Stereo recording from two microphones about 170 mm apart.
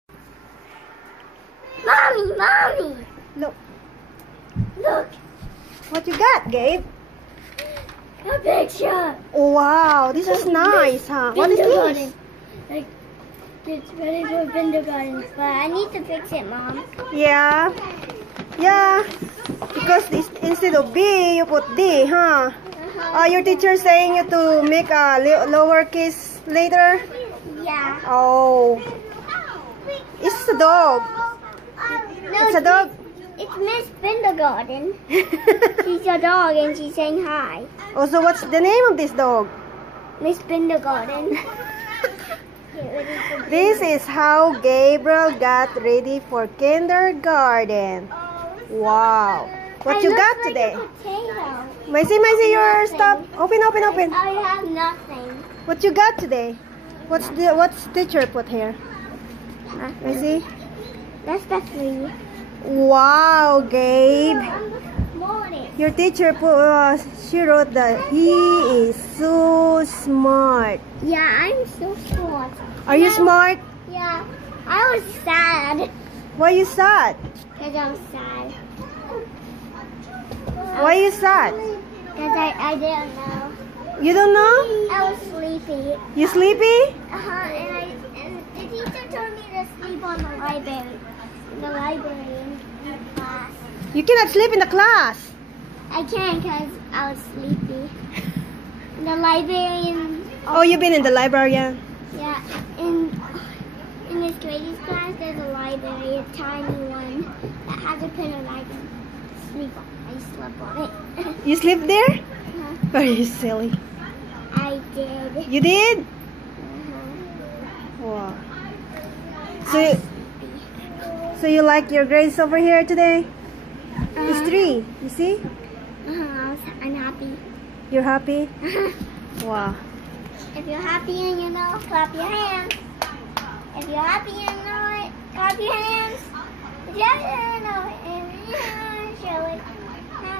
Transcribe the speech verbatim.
Mommy, Mommy! Look. Look. What you got, Gabe? A picture. Wow, this is nice, huh? What is this? Like, it's ready for kindergarten, but I need to fix it, Mom. Yeah. Yeah. Because this, instead of B, you put D, huh? Uh-huh. Uh, your teacher saying you to make a lowercase later? Yeah. Oh. It's a dog. No, it's a dog. It's Miss Kindergarten. She's a dog and she's saying hi. Oh, so what's the name of this dog? Miss Kindergarten. This is how Gabriel got ready for kindergarten. Wow. What I you got like today? Macy, Macy, your stuff. Open, open, open. I have nothing. What you got today? What's the what's teacher put here? Huh? Macy? That's the three. Wow, Gabe. Your teacher put, uh, she wrote that he is so smart. Yeah, I'm so smart. Are you smart? Yeah. I was sad. Why are you sad? Because I'm sad. Why are you sad? Because I, I didn't know. You don't know? I was sleepy. You sleepy? Uh-huh. And, I, and the teacher told me to sleep on the library. In the library in, in class. You cannot sleep in the class. I can't because I was sleepy. In the librarian. Oh, you've been in the librarian? Yeah. In in Miss Grady's class, there's a library, a tiny one that has a pillow that I can sleep on. I slept on it. You sleep there? Uh-huh. Are you silly? I did. You did? Uh-huh. Wow. So you, so you like your grades over here today? Uh-huh. It's three. You see? Uh-huh, I'm happy. You're happy? Uh-huh. Wow. If you're happy and you know, clap your hands. If you're happy and you know it, clap your hands. If you're happy and you know it, and you know, show it.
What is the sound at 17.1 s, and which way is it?
A child's voice, 5° right (ahead or behind).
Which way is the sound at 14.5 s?
40° left (ahead or behind).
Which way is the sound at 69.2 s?
15° right (ahead or behind).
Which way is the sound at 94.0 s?
Centre (ahead or behind).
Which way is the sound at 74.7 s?
20° left (ahead or behind).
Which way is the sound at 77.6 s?
35° left (ahead or behind).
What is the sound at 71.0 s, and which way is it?
A child's voice, 70° left (ahead or behind).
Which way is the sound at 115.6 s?
10° left (ahead or behind).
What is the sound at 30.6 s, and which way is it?
A child's voice, 5° right (ahead or behind).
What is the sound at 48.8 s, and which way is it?
A woman's voice, 30° right (ahead or behind).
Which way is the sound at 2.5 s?
10° left (ahead or behind).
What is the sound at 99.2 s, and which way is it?
A woman's voice, 10° left (ahead or behind).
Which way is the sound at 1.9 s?
5° left (ahead or behind).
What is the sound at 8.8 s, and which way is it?
A woman's voice, 35° left (ahead or behind).